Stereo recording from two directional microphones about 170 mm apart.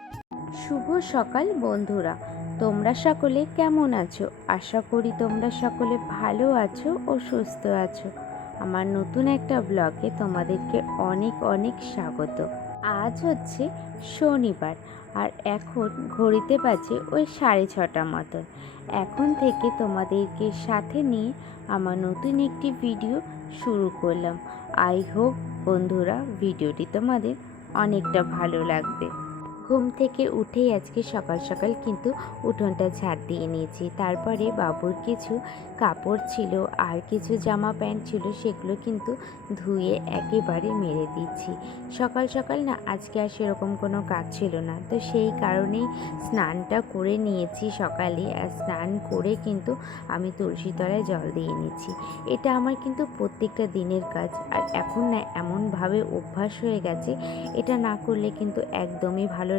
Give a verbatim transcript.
শুভ সকাল বন্ধুরা, তোমরা সকলে কেমন আছো? আশা করি তোমরা সকলে ভালো আছো ও সুস্থ আছো। আমার নতুন একটা ব্লগে তোমাদেরকে অনেক অনেক স্বাগত। আজ হচ্ছে শনিবার আর এখন ঘড়িতে বাজে ওই সাড়ে ছটা মতন। এখন থেকে তোমাদেরকে সাথে নিয়ে আমার নতুন একটি ভিডিও শুরু করলাম। আই হোপ বন্ধুরা ভিডিওটি তোমাদের অনেকটা ভালো লাগবে। ঘুম থেকে উঠেই আজকে সকাল সকাল কিন্তু উঠোনটা ঝাড় দিয়ে নিয়েছি। তারপরে বাবুর কিছু কাপড় ছিল আর কিছু জামা প্যান্ট ছিল, সেগুলো কিন্তু ধুয়ে একেবারে মেরে দিচ্ছি। সকাল সকাল না আজকে আর সেরকম কোনো কাজ ছিল না, তো সেই কারণেই স্নানটা করে নিয়েছি সকালে। আর স্নান করে কিন্তু আমি তুলসী তলায় জল দিয়ে নিচ্ছি। এটা আমার কিন্তু প্রত্যেকটা দিনের কাজ। আর এখন না এমনভাবে অভ্যাস হয়ে গেছে, এটা না করলে কিন্তু একদমই ভালো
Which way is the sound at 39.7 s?
30° left (ahead or behind).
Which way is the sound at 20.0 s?
35° left (ahead or behind).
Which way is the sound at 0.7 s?
20° left (ahead or behind).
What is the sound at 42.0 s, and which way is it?
A woman's voice, 30° left (ahead or behind).